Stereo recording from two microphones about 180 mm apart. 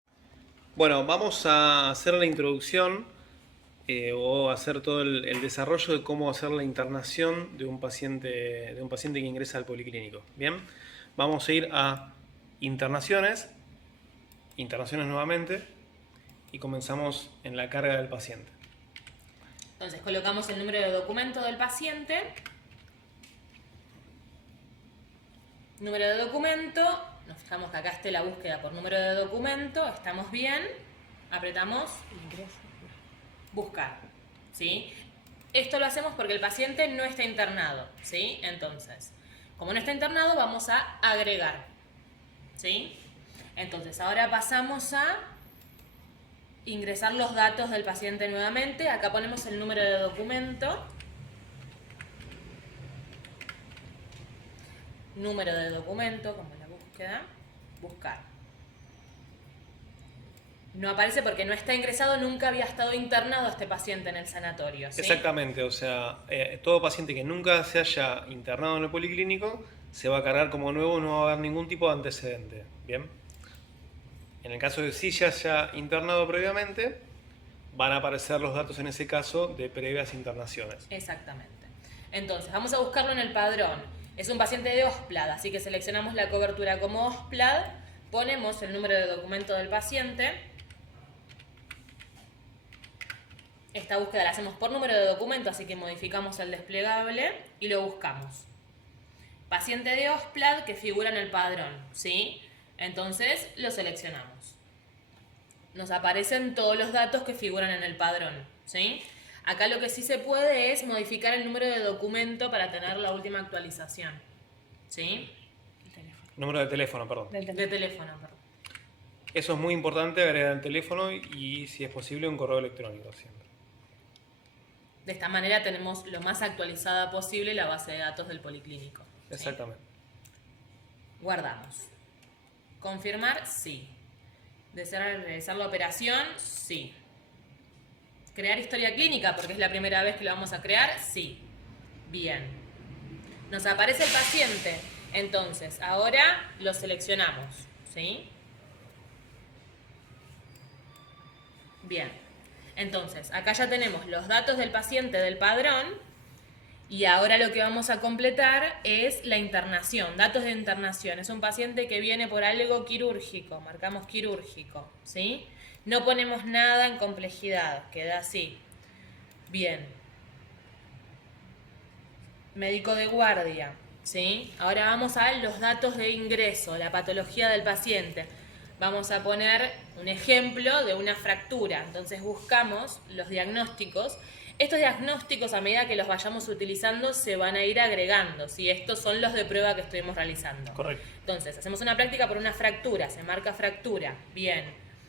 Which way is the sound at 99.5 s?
80° left.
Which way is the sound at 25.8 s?
75° left (ahead or behind).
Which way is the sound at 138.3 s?
80° left.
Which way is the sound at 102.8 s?
75° left (ahead or behind).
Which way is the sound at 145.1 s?
90° left.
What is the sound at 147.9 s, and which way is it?
Speech, 90° left.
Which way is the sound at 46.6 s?
75° left (ahead or behind).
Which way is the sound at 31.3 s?
80° left.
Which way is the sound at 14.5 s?
5° right (ahead or behind).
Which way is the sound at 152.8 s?
85° left.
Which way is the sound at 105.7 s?
75° left (ahead or behind).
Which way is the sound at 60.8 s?
80° left.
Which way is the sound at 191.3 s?
90° left.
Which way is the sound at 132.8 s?
90° left.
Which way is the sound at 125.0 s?
90° left.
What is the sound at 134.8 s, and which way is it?
A woman's voice, 85° left.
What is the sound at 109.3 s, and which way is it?
A woman's voice, 75° left (ahead or behind).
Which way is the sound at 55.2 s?
75° left (ahead or behind).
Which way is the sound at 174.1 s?
90° left.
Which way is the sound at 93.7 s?
80° left.